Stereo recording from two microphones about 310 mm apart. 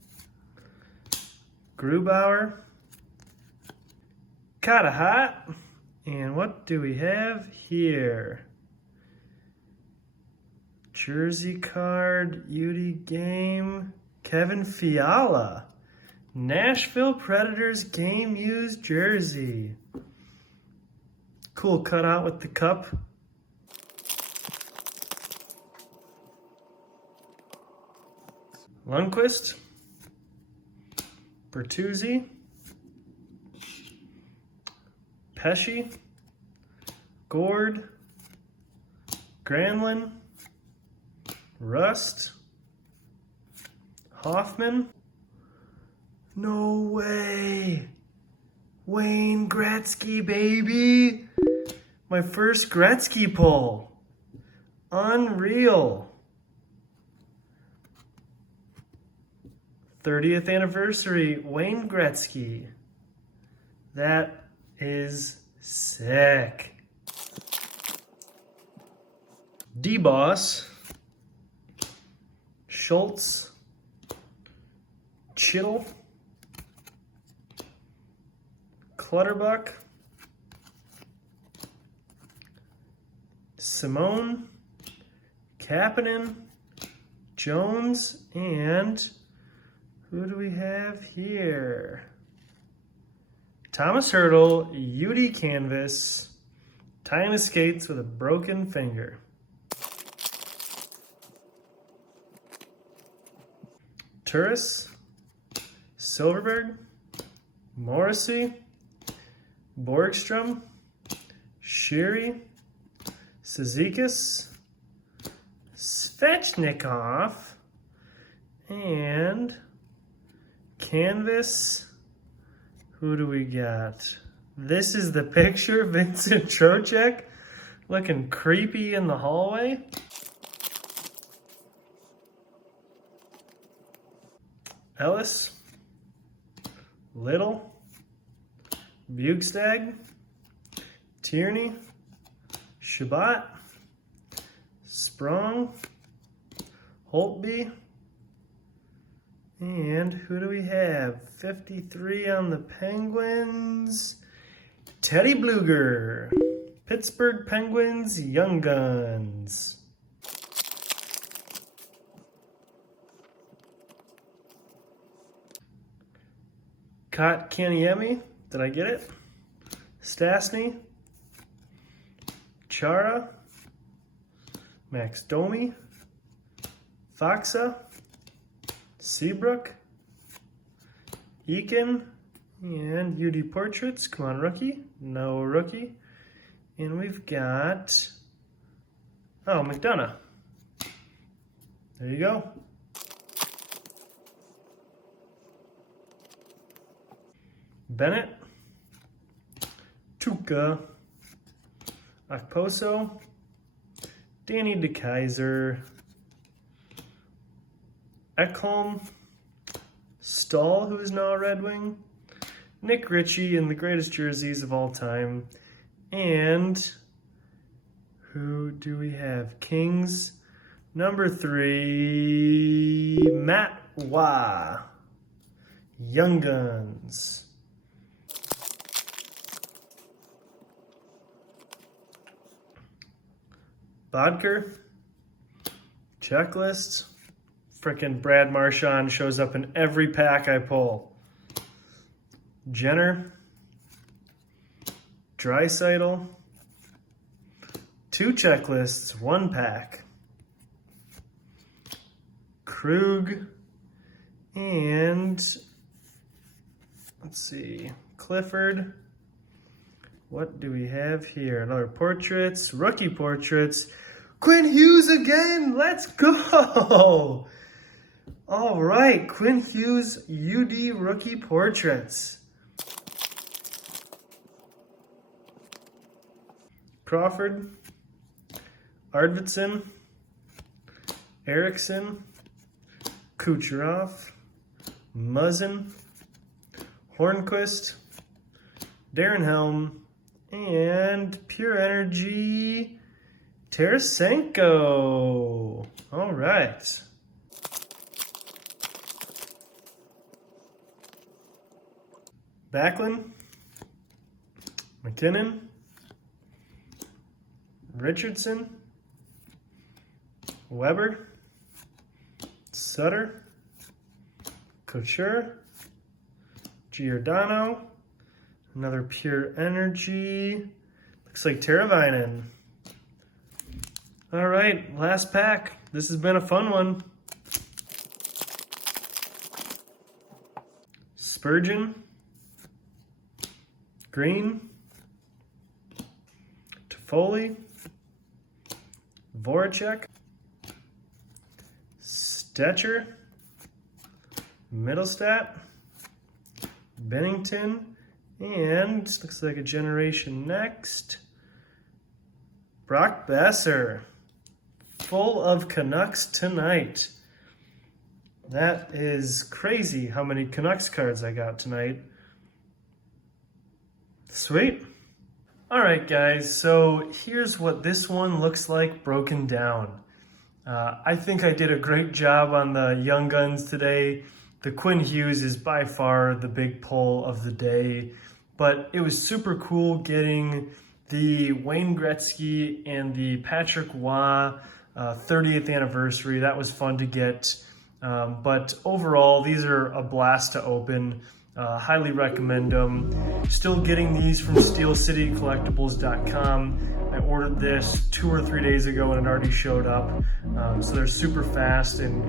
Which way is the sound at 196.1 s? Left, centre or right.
Centre.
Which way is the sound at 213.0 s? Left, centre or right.
Centre.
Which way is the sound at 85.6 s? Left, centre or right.
Centre.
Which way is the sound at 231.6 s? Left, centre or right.
Centre.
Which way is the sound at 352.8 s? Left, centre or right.
Centre.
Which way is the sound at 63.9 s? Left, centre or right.
Centre.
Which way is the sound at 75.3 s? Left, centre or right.
Centre.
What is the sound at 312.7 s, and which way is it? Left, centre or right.
Speech, centre.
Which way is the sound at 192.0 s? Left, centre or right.
Centre.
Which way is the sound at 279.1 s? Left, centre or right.
Centre.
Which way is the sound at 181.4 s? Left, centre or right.
Centre.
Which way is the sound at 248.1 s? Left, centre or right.
Centre.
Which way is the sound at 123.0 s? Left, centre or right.
Centre.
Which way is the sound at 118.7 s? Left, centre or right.
Centre.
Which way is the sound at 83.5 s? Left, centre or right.
Centre.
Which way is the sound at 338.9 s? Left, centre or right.
Centre.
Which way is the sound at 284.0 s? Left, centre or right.
Centre.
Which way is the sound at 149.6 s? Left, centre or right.
Centre.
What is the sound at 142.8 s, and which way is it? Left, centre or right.
Speech, centre.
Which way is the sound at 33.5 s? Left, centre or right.
Left.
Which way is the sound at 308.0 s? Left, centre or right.
Centre.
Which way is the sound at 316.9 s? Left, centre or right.
Centre.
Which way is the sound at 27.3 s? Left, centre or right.
Centre.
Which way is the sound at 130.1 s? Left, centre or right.
Centre.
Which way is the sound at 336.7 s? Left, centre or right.
Centre.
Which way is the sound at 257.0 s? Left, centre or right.
Centre.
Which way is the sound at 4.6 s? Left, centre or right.
Centre.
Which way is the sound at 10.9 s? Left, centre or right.
Centre.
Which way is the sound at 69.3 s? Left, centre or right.
Centre.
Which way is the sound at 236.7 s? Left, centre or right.
Centre.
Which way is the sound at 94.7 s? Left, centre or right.
Centre.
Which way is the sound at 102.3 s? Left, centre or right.
Centre.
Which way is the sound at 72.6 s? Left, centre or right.
Centre.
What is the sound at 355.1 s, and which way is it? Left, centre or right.
Speech, centre.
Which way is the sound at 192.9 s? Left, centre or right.
Centre.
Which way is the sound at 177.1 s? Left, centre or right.
Centre.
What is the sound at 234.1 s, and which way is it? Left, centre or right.
Speech, centre.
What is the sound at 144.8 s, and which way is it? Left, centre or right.
Speech, centre.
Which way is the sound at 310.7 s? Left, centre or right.
Centre.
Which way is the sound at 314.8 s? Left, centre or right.
Centre.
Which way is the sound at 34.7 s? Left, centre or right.
Centre.